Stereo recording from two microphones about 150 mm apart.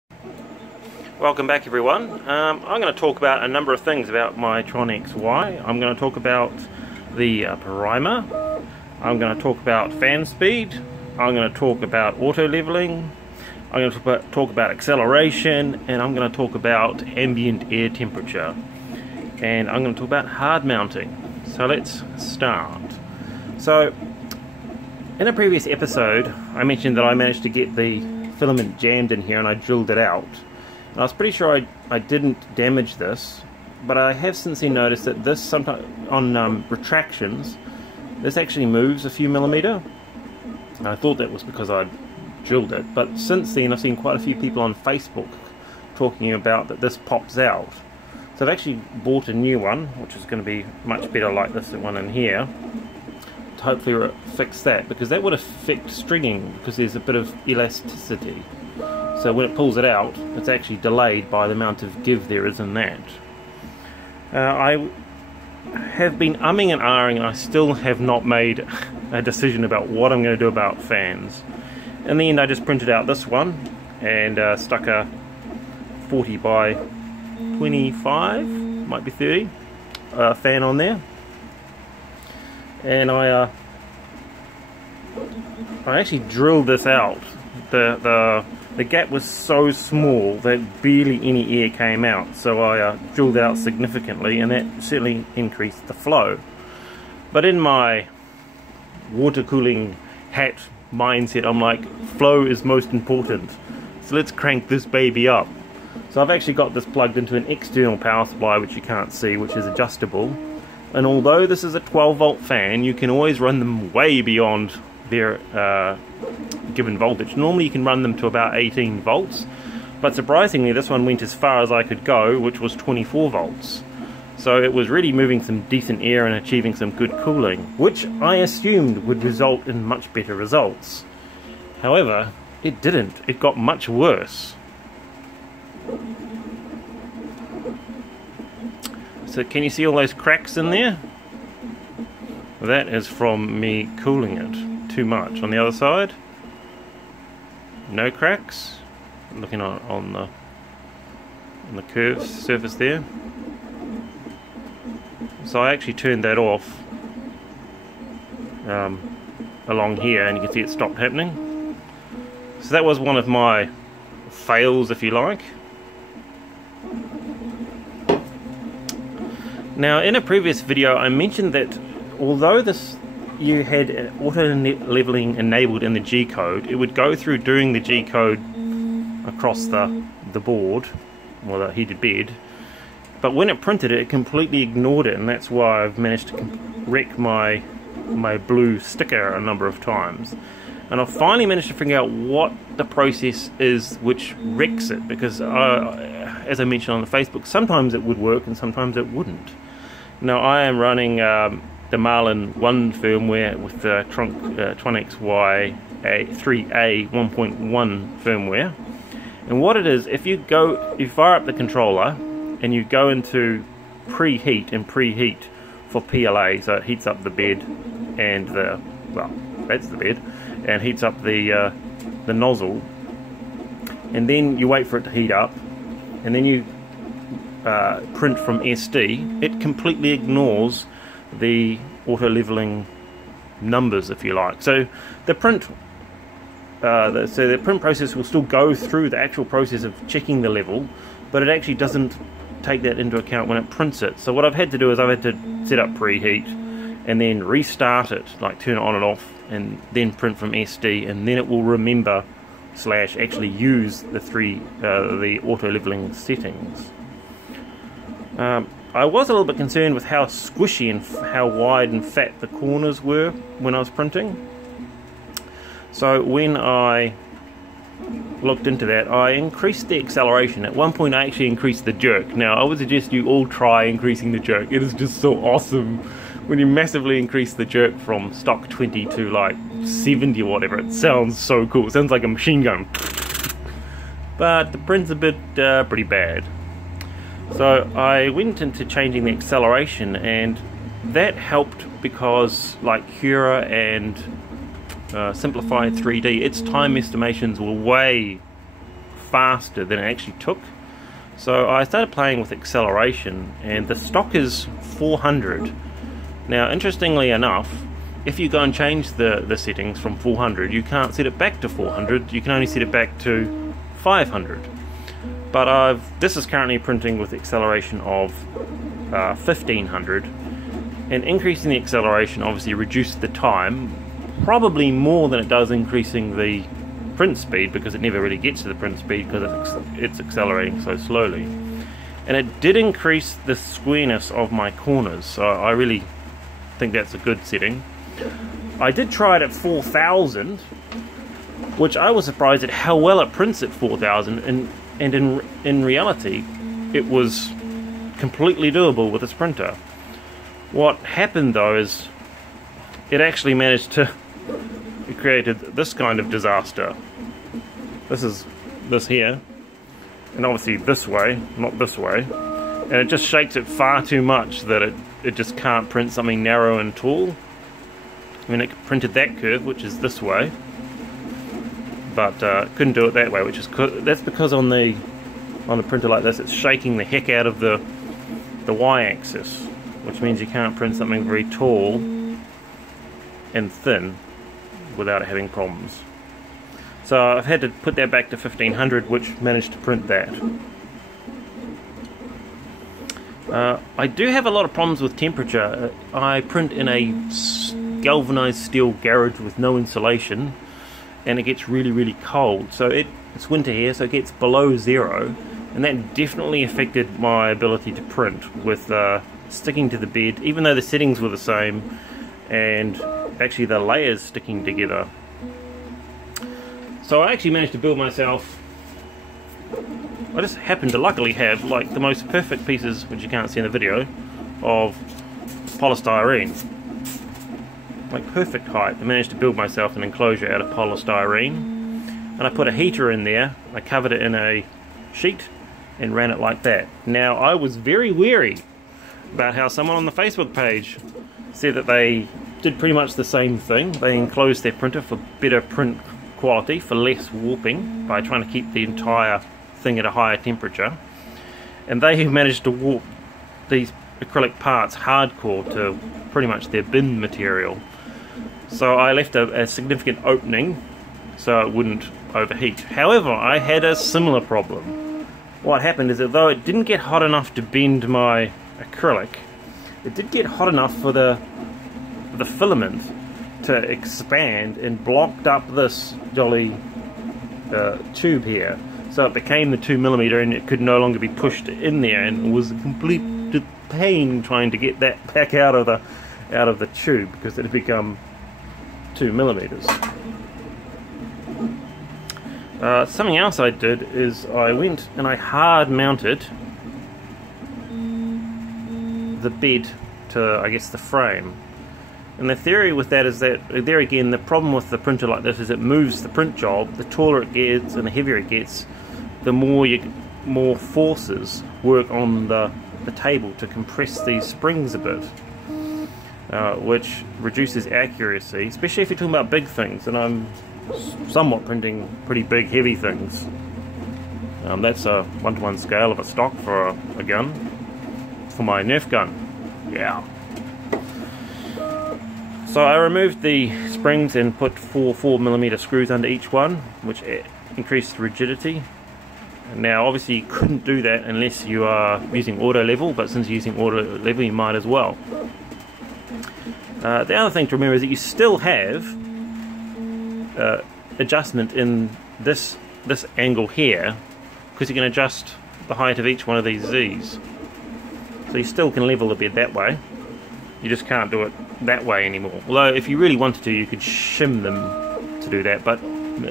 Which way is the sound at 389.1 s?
25° left (ahead or behind).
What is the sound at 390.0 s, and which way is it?
Speech, 15° left (ahead or behind).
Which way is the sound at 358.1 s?
20° left (ahead or behind).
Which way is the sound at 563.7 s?
20° right (ahead or behind).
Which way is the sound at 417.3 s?
85° right.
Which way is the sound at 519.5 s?
15° right (ahead or behind).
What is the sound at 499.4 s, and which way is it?
Speech, 20° right (ahead or behind).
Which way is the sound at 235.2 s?
20° right (ahead or behind).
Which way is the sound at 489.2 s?
30° left (ahead or behind).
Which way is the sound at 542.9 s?
5° right (ahead or behind).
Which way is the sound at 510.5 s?
15° right (ahead or behind).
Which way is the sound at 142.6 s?
Centre (ahead or behind).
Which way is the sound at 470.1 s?
20° left (ahead or behind).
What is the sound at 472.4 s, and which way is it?
Speech, 15° left (ahead or behind).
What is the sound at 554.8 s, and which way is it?
Speech, centre (ahead or behind).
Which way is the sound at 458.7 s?
Centre (ahead or behind).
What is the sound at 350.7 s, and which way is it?
Speech, 5° right (ahead or behind).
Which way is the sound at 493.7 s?
15° left (ahead or behind).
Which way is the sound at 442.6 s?
35° left (ahead or behind).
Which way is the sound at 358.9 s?
50° left (ahead or behind).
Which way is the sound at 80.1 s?
15° left (ahead or behind).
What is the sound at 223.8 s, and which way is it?
Speech, 15° left (ahead or behind).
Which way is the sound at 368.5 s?
Centre (ahead or behind).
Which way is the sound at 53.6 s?
30° left (ahead or behind).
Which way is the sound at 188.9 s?
15° right (ahead or behind).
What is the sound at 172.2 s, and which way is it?
Speech, 25° left (ahead or behind).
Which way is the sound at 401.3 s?
Centre (ahead or behind).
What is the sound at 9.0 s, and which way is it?
Speech, 15° right (ahead or behind).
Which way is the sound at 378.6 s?
10° right (ahead or behind).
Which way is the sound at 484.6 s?
15° left (ahead or behind).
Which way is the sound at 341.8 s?
30° left (ahead or behind).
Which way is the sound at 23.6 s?
20° right (ahead or behind).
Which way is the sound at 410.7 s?
5° left (ahead or behind).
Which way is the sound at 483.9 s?
20° right (ahead or behind).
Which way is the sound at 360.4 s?
15° left (ahead or behind).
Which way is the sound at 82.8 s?
30° left (ahead or behind).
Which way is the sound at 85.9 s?
25° left (ahead or behind).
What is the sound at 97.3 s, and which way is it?
Speech, 15° right (ahead or behind).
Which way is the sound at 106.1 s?
25° left (ahead or behind).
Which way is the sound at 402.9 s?
20° right (ahead or behind).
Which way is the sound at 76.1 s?
15° right (ahead or behind).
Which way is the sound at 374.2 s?
30° left (ahead or behind).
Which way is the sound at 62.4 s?
10° left (ahead or behind).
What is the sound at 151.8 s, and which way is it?
Speech, centre (ahead or behind).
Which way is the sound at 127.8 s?
25° left (ahead or behind).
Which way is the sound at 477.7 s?
25° left (ahead or behind).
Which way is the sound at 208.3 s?
10° left (ahead or behind).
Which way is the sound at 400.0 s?
10° right (ahead or behind).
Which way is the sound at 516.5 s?
20° right (ahead or behind).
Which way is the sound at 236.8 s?
20° right (ahead or behind).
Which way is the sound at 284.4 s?
10° right (ahead or behind).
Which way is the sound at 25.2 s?
25° right (ahead or behind).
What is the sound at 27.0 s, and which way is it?
Speech, 20° left (ahead or behind).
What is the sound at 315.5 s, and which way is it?
Speech, centre (ahead or behind).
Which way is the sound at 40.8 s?
30° left (ahead or behind).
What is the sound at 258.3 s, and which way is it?
Speech, 10° right (ahead or behind).